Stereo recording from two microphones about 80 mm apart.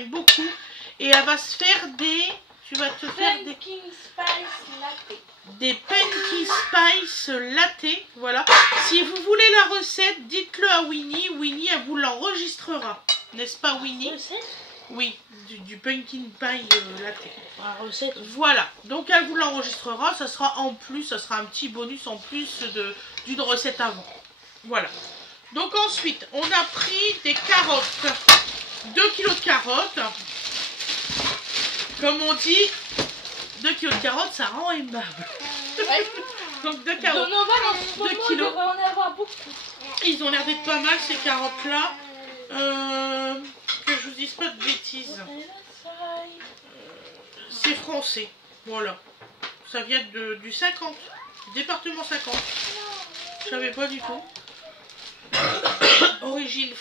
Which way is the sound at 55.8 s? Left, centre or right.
Centre.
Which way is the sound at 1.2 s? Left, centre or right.
Centre.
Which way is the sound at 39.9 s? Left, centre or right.
Centre.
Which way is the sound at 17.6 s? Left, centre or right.
Right.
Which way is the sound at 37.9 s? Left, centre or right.
Centre.